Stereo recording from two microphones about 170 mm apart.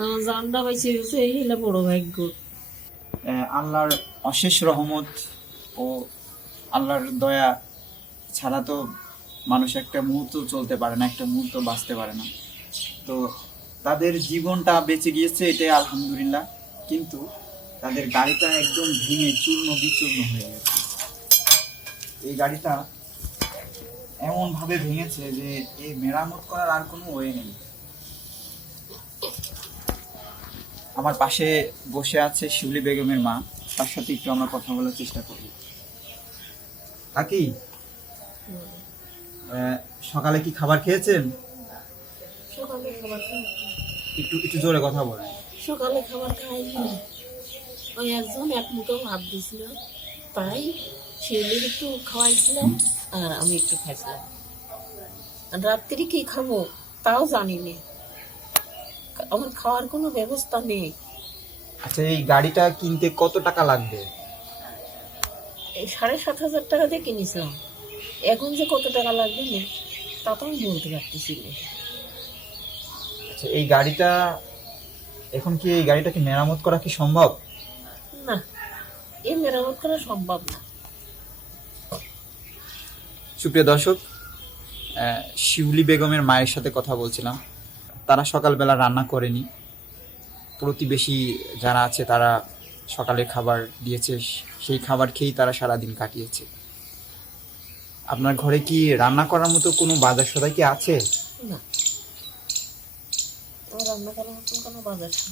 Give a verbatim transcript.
জানটা পাইছে এই হলো বড় ভাগ্য। আল্লাহর অশেষ রহমত ও আল্লাহর দয়া ছাড়া তো মানুষ একটা মুহূর্ত চলতে পারে না, একটা মুহূর্ত বাঁচতে পারে না। তো তাদের জীবনটা বেঁচে গিয়েছে, এটাই আলহামদুলিল্লাহ। কিন্তু তাদের গাড়িটা একদম ভেঙে চূর্ণ বিচূর্ণ হয়ে গেছে। এই গাড়িটা এমনভাবে ভেঙেছে যে এই মেরামত করার আর কোনো ওয়ে নেই। আমার পাশে বসে আছে শিউলি বেগমের মা, তার সাথে একটু আমরা কথা বলার চেষ্টা করি। কাকি, সকালে কি খাবার খেয়েছেন? সকালে খাবার একটু একটু জোরে কথা বলেন। সকালে খাবার খাইনি, ওই একজন এক মুঠো ভাত দিয়েছিল, তাই শিউলির একটু খাওয়াইছিলাম আর আমি একটু খাইছিলাম। রাত্রি কি খাবো তাও জানি না, আমার খাওয়ার কোনো ব্যবস্থা নেই। আচ্ছা, এই গাড়িটা কিনতে কত টাকা লাগবে? এই সাড়ে সাত হাজার টাকা দিয়ে কিনেছিলাম, এখন যে কত টাকা লাগবে না তা তো আমি বলতে পারতেছি না। আচ্ছা, এই গাড়িটা এখন কি এই গাড়িটাকে মেরামত করা কি সম্ভব? না, এই মেরামত করা সম্ভব না। সুপ্রিয় দর্শক, শিউলি বেগমের মায়ের সাথে কথা বলছিলাম। তারা সকালবেলা রান্না করেনি, প্রতিবেশী যারা আছে তারা সকালে খাবার দিয়েছে, সেই খাবার খেয়েই তারা সারাদিন কাটিয়েছে। আপনার ঘরে কি রান্না করার মতো কোনো বাজার সদাই কি আছে? না, রান্না করার মতো কোনো বাজার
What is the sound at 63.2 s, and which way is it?
Speech, 5° left (ahead or behind).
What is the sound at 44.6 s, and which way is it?
Speech, 5° right (ahead or behind).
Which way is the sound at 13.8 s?
10° right (ahead or behind).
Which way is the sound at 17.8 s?
5° right (ahead or behind).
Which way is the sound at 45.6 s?
15° right (ahead or behind).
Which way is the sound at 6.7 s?
5° right (ahead or behind).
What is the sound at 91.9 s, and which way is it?
Cricket, 10° left (ahead or behind).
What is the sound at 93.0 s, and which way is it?
Speech, 5° left (ahead or behind).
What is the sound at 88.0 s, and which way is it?
Cricket, 10° left (ahead or behind).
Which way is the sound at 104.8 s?
15° right (ahead or behind).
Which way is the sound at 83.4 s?
10° left (ahead or behind).